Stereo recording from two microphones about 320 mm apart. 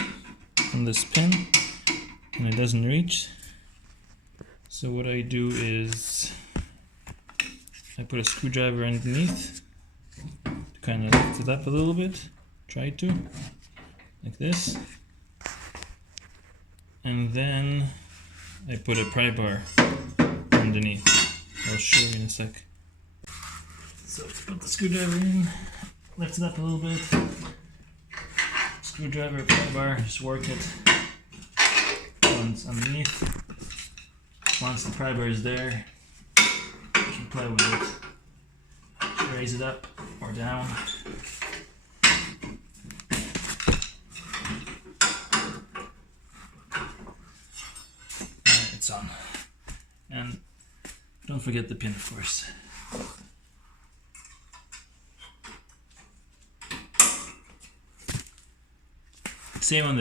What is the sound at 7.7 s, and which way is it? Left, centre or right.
Rub, right.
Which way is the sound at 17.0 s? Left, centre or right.
Right.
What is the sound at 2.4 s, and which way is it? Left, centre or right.
Rub, right.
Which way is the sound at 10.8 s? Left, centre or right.
Right.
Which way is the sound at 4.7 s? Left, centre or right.
Right.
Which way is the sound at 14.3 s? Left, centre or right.
Right.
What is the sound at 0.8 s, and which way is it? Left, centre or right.
Mechanisms, centre.